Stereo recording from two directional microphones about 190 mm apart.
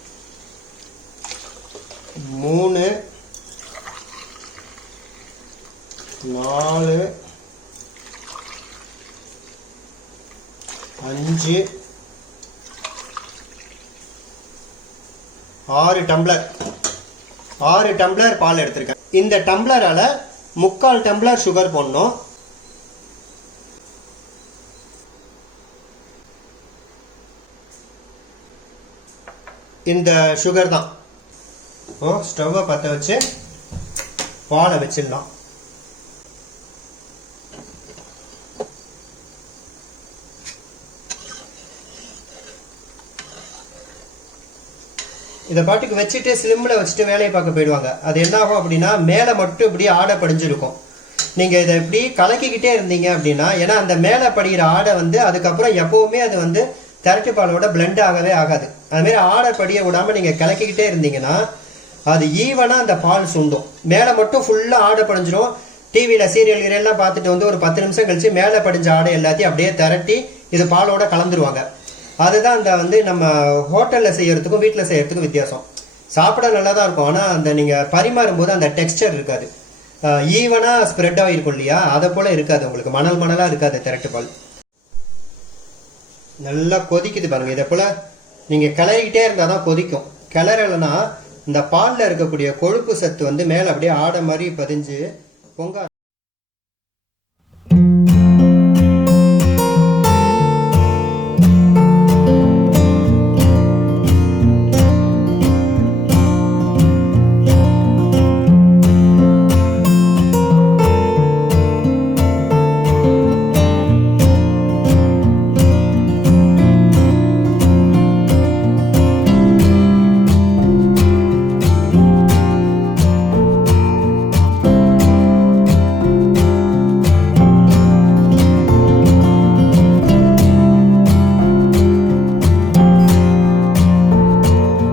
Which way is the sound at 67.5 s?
45° left (ahead or behind).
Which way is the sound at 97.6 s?
Centre (ahead or behind).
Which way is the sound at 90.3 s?
45° right (ahead or behind).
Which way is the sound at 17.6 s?
40° left (ahead or behind).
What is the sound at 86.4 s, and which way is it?
Speech, 45° right (ahead or behind).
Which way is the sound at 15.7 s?
45° left (ahead or behind).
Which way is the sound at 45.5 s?
45° left (ahead or behind).